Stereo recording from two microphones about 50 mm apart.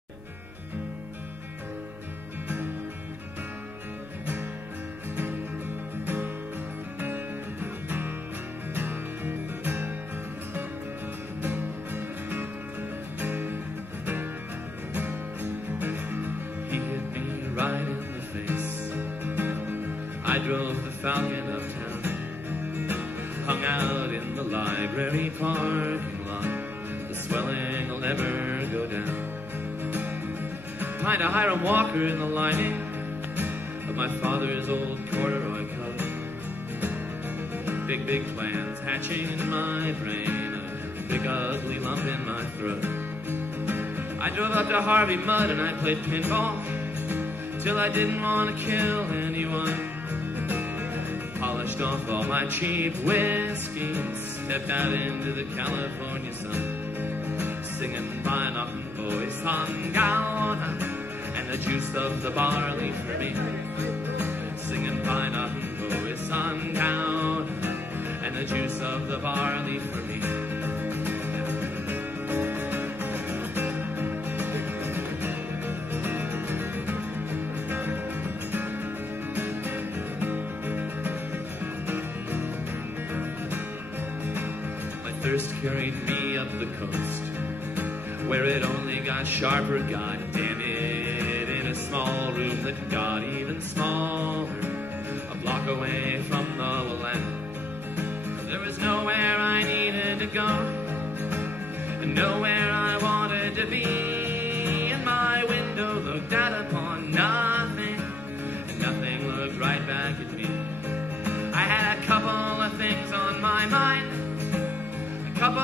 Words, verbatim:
I drove the Falcon uptown, hung out in the library parking lot. The swelling will never go down. Behind a Hiram Walker in the lining of my father's old corduroy coat. Big, big plans hatching in my brain, a big ugly lump in my throat. I drove up to Harvey Mudd and I played pinball till I didn't want to kill anyone. Polished off all my cheap whiskey, stepped out into the California sun, singing my knocking voice on Gaona and the juice of the barley for me. Singing my knocking voice on Gaona and the juice of the barley for me. Thirst carried me up the coast, where it only got sharper, God damn it, in a small room that got even smaller, a block away from the land. There was nowhere I needed to go, and nowhere I wanted to be, and my window looked out upon nothing, and nothing looked right back at me. I had a couple of things on my mind, couple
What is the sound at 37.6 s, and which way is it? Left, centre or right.
Music, right.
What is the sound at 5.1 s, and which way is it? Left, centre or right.
Music, right.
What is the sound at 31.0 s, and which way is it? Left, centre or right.
Music, right.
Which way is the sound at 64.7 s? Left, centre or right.
Right.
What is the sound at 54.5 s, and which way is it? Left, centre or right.
Music, right.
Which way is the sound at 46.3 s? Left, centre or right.
Right.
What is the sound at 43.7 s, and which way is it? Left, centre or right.
Speech, right.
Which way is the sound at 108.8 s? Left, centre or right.
Right.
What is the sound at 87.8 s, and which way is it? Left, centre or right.
Music, right.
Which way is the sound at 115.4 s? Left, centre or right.
Right.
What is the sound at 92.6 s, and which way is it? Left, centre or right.
Music, right.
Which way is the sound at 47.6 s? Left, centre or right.
Right.